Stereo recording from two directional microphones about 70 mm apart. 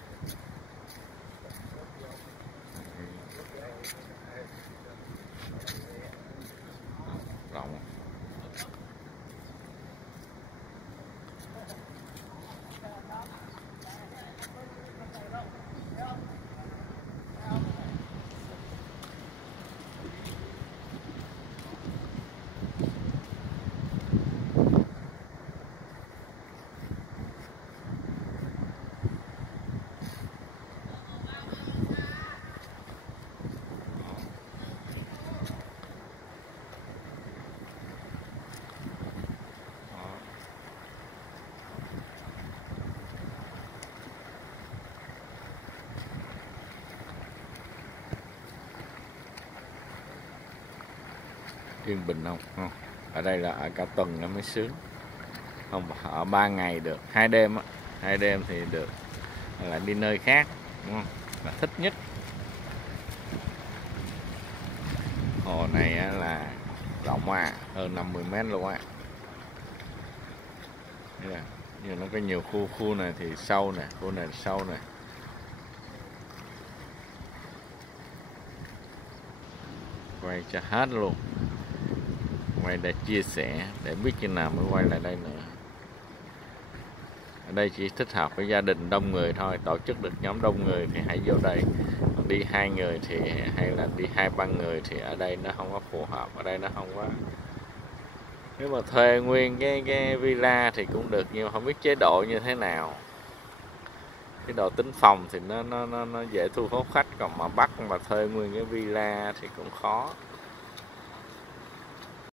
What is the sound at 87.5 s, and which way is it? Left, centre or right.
Speech, centre.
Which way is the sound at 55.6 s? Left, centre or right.
Right.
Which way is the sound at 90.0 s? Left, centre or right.
Centre.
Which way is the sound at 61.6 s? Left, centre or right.
Centre.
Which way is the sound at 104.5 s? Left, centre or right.
Centre.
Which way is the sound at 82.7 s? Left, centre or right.
Centre.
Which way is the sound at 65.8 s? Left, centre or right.
Centre.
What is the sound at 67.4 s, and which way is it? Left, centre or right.
Speech, centre.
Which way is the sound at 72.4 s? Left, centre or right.
Right.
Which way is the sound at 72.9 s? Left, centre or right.
Centre.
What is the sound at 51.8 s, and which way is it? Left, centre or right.
Speech, centre.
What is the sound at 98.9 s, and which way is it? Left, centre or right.
Speech, centre.